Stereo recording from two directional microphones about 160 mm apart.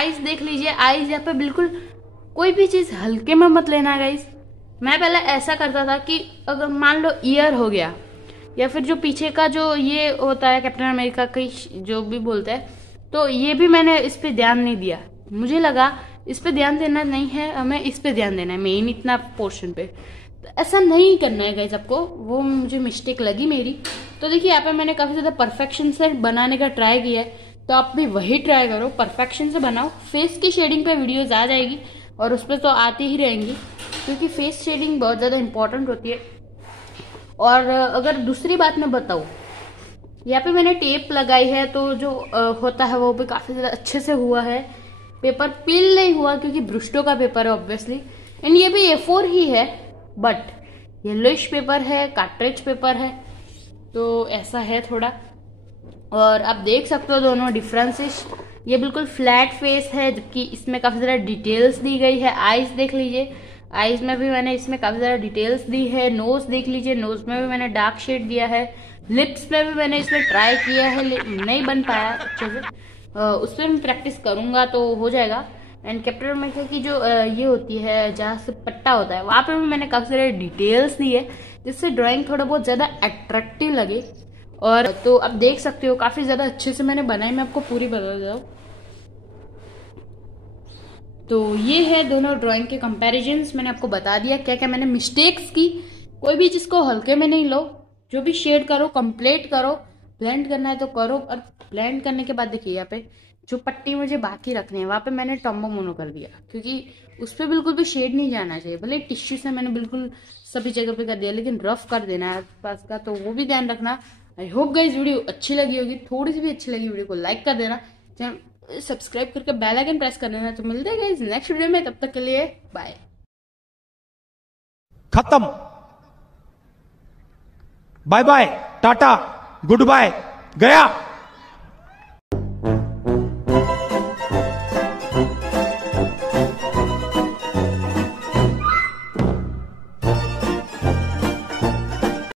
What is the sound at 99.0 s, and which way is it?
A woman's voice, 20° left (ahead or behind).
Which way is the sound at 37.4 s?
20° left (ahead or behind).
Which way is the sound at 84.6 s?
Centre (ahead or behind).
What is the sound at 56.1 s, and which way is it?
A woman's voice, 30° left (ahead or behind).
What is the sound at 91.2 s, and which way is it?
A woman's voice, 35° left (ahead or behind).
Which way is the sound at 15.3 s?
Centre (ahead or behind).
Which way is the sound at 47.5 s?
25° left (ahead or behind).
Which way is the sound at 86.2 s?
20° left (ahead or behind).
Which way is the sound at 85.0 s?
20° left (ahead or behind).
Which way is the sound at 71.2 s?
Centre (ahead or behind).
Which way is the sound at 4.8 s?
Centre (ahead or behind).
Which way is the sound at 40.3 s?
20° left (ahead or behind).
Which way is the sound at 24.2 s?
30° left (ahead or behind).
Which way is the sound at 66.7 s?
10° left (ahead or behind).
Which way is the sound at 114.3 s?
10° left (ahead or behind).